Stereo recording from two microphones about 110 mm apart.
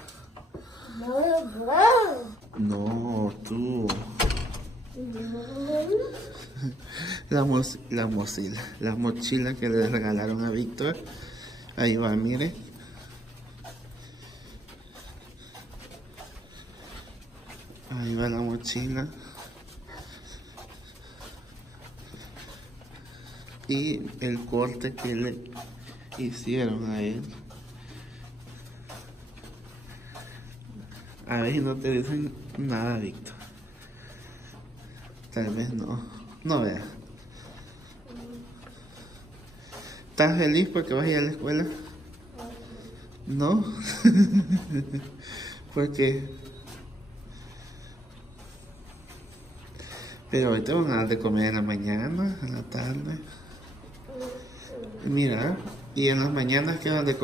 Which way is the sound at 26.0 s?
Centre (ahead or behind).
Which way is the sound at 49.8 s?
30° right (ahead or behind).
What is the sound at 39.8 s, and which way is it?
Speech, 30° right (ahead or behind).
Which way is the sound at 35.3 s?
30° right (ahead or behind).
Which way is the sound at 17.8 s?
35° right (ahead or behind).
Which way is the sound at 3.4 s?
25° right (ahead or behind).